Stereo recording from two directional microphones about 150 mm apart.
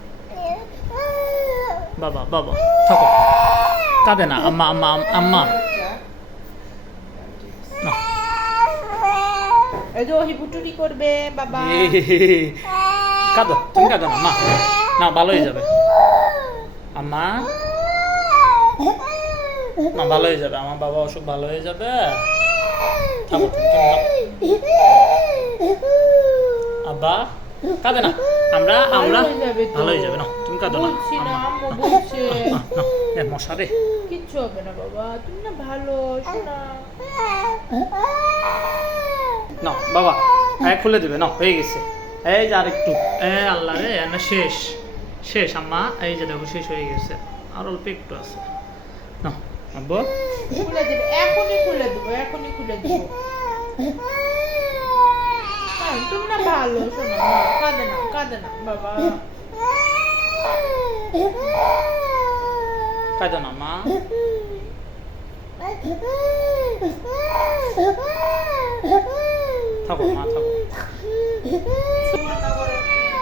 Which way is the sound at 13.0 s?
35° left (ahead or behind).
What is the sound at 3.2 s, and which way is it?
Chicken, 25° left (ahead or behind).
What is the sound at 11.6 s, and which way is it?
Speech, 30° left (ahead or behind).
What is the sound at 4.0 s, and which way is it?
Speech, 20° left (ahead or behind).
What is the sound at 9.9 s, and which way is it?
A woman's voice, 10° left (ahead or behind).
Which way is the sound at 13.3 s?
20° left (ahead or behind).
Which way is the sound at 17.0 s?
5° left (ahead or behind).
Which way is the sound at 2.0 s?
20° left (ahead or behind).